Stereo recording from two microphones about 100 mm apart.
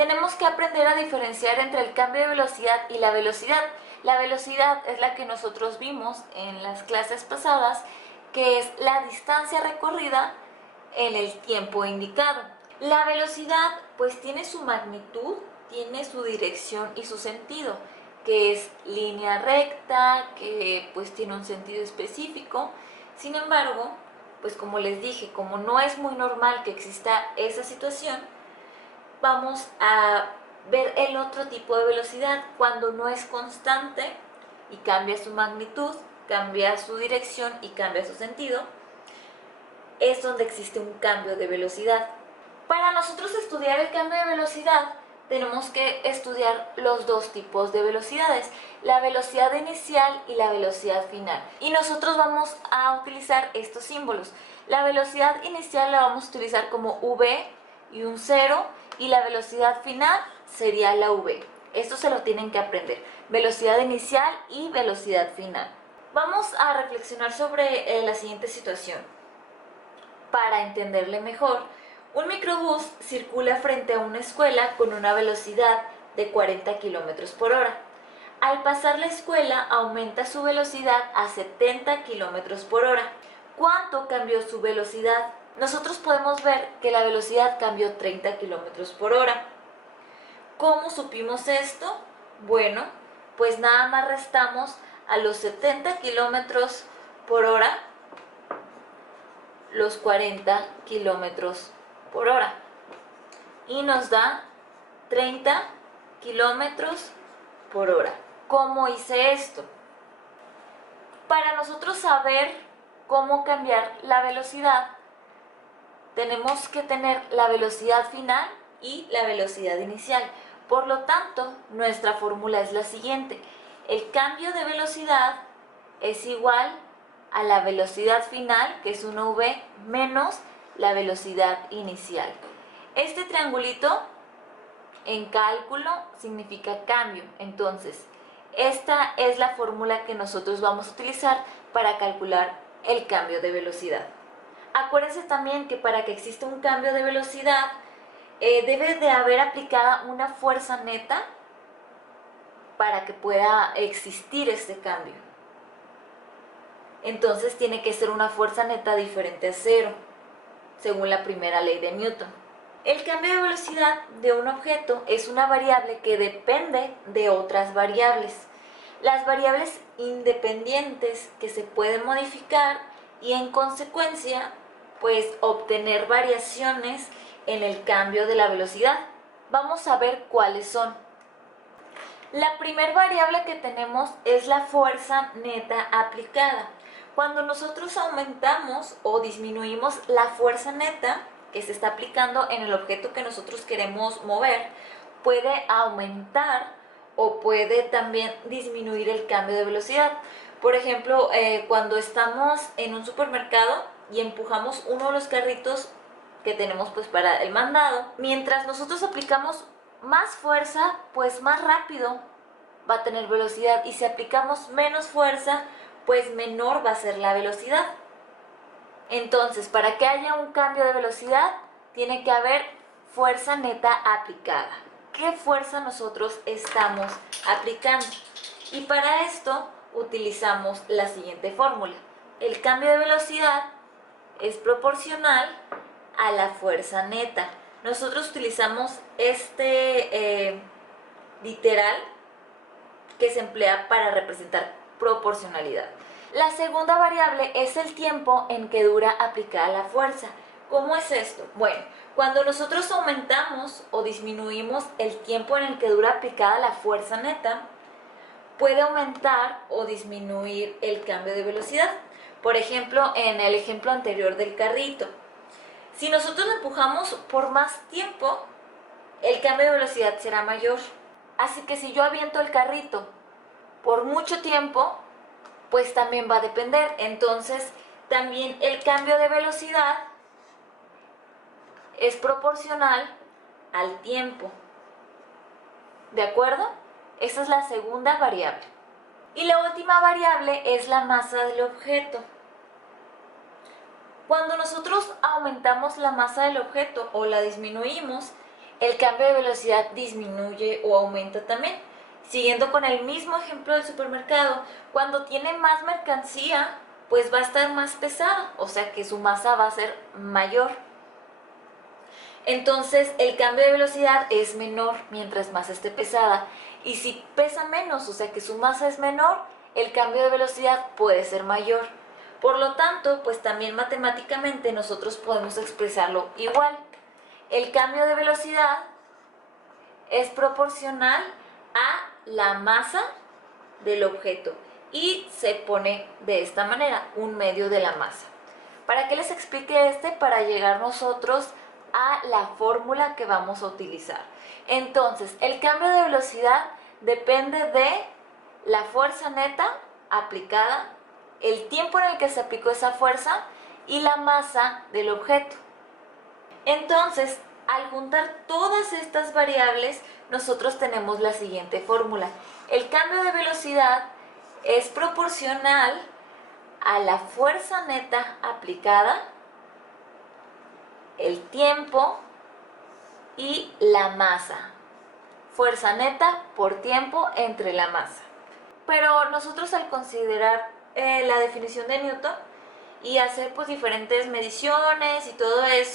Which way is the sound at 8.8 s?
30° right (ahead or behind).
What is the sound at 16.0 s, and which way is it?
A woman's voice, 35° right (ahead or behind).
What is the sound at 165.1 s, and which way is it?
A woman's voice, 30° right (ahead or behind).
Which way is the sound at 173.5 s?
30° right (ahead or behind).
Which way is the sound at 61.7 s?
35° right (ahead or behind).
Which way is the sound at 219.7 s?
35° right (ahead or behind).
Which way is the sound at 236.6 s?
30° right (ahead or behind).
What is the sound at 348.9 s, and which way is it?
A woman's voice, 30° right (ahead or behind).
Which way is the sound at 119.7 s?
35° right (ahead or behind).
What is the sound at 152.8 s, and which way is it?
Speech, 45° right (ahead or behind).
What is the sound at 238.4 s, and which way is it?
A woman's voice, 30° right (ahead or behind).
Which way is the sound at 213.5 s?
30° right (ahead or behind).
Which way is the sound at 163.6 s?
45° right (ahead or behind).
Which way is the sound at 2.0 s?
35° right (ahead or behind).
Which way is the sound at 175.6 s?
45° right (ahead or behind).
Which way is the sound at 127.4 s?
30° right (ahead or behind).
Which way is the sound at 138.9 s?
30° right (ahead or behind).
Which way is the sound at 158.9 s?
35° right (ahead or behind).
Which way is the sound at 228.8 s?
35° right (ahead or behind).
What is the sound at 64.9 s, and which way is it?
A woman's voice, 55° right (ahead or behind).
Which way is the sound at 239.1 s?
55° right (ahead or behind).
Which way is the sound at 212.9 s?
40° right (ahead or behind).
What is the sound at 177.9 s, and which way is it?
A woman's voice, 50° right (ahead or behind).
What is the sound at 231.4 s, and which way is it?
A woman's voice, 30° right (ahead or behind).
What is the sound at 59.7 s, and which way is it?
A woman's voice, 30° right (ahead or behind).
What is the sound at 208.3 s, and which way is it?
A woman's voice, 30° right (ahead or behind).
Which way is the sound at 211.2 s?
30° right (ahead or behind).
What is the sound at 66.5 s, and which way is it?
A woman's voice, 30° right (ahead or behind).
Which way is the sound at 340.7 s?
25° right (ahead or behind).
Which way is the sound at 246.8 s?
30° right (ahead or behind).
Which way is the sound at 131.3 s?
30° right (ahead or behind).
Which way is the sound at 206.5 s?
55° right (ahead or behind).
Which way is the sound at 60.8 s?
60° right (ahead or behind).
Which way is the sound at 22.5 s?
35° right (ahead or behind).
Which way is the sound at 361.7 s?
30° right (ahead or behind).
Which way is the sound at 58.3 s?
35° right (ahead or behind).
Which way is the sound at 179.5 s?
30° right (ahead or behind).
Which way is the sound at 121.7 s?
35° right (ahead or behind).